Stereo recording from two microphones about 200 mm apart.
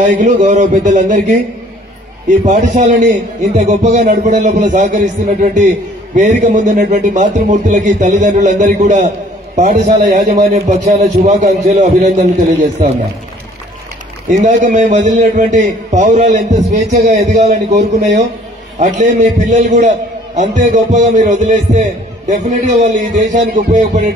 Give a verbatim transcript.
నాయకులు గౌరవ పెద్దలందరికీ ఈ పాఠశాలని ఇంత గొప్పగా నడపడం లోపల సహకరిస్తున్నటువంటి వేదిక ముందున్నటువంటి మాతృమూర్తులకి తల్లిదండ్రులందరికీ కూడా పాఠశాల యాజమాన్యం పక్షాన శుభాకాంక్షలు అభినందనలు తెలియజేస్తా ఉన్నా. ఇందాక మేము వదిలినటువంటి పావురాలు ఎంత స్వేచ్ఛగా ఎదగాలని కోరుకున్నాయో అట్లే మీ పిల్లలు కూడా అంతే గొప్పగా మీరు వదిలేస్తే డెఫినెట్ గా వాళ్ళు ఈ దేశానికి ఉపయోగపడే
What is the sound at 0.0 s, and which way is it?
Speech, 35° right (ahead or behind).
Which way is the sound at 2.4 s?
35° right (ahead or behind).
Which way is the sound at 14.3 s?
35° right (ahead or behind).